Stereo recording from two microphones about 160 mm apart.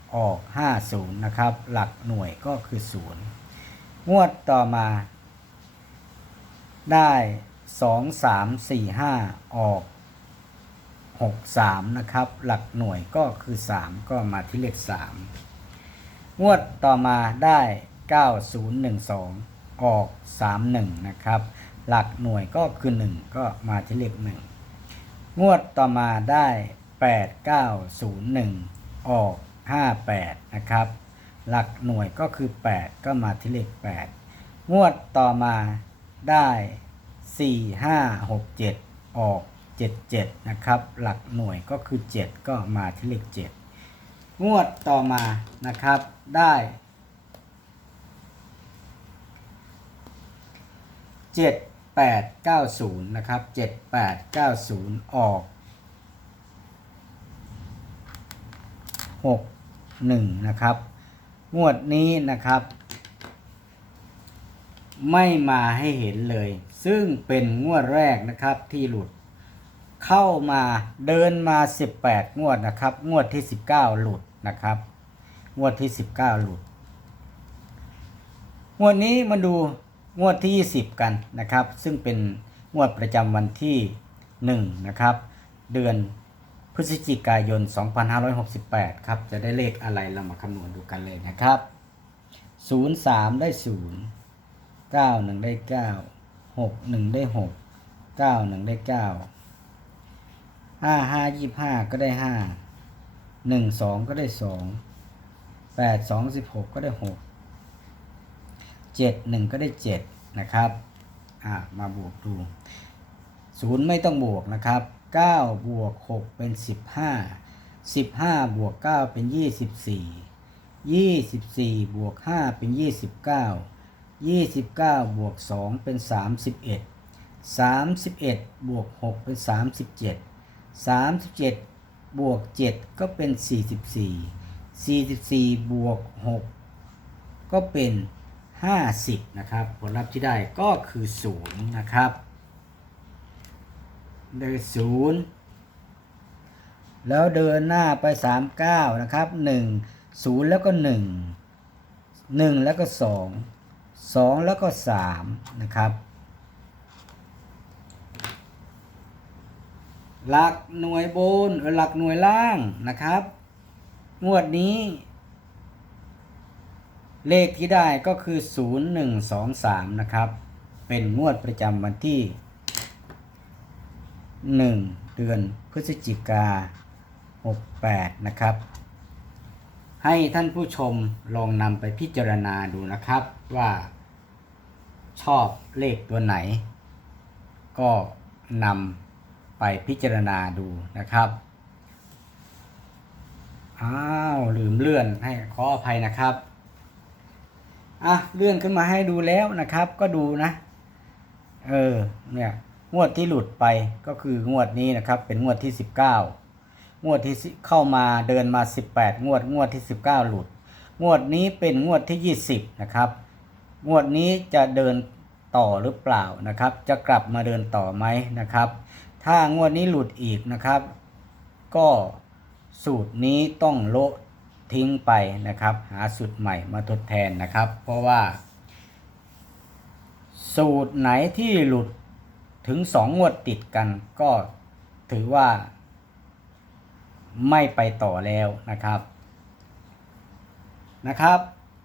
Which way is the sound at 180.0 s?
15° right (ahead or behind).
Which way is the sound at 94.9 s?
35° right (ahead or behind).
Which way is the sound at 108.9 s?
30° right (ahead or behind).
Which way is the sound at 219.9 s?
15° right (ahead or behind).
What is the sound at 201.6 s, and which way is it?
Speech, 5° right (ahead or behind).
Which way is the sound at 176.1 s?
20° right (ahead or behind).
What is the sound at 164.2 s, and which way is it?
Speech, 10° right (ahead or behind).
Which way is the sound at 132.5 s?
25° right (ahead or behind).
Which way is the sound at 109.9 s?
25° right (ahead or behind).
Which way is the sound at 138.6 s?
25° right (ahead or behind).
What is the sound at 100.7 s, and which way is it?
Speech, 30° right (ahead or behind).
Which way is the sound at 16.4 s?
10° right (ahead or behind).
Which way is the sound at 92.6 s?
40° right (ahead or behind).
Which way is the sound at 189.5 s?
15° right (ahead or behind).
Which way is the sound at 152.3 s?
20° right (ahead or behind).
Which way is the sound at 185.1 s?
10° right (ahead or behind).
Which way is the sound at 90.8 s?
25° right (ahead or behind).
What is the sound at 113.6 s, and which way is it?
Speech, 25° right (ahead or behind).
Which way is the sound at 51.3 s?
15° right (ahead or behind).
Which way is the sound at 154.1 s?
20° right (ahead or behind).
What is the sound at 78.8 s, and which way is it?
Speech, 15° right (ahead or behind).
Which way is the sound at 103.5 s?
30° right (ahead or behind).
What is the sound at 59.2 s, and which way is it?
Speech, 20° right (ahead or behind).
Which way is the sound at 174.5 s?
20° right (ahead or behind).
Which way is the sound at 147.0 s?
20° right (ahead or behind).